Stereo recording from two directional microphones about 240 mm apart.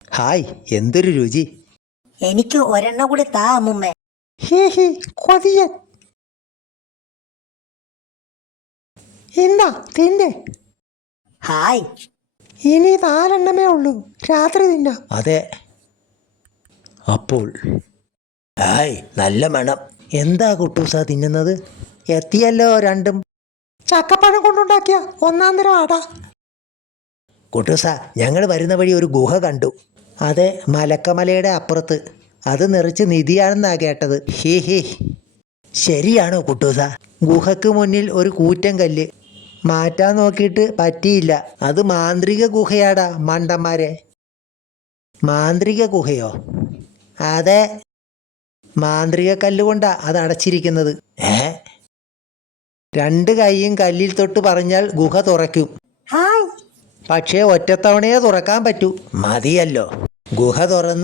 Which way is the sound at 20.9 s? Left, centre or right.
Left.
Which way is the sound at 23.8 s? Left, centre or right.
Left.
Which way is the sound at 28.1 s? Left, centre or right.
Left.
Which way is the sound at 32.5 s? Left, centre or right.
Left.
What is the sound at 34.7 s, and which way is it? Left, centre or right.
Speech, left.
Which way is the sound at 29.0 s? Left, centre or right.
Left.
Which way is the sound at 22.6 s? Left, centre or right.
Left.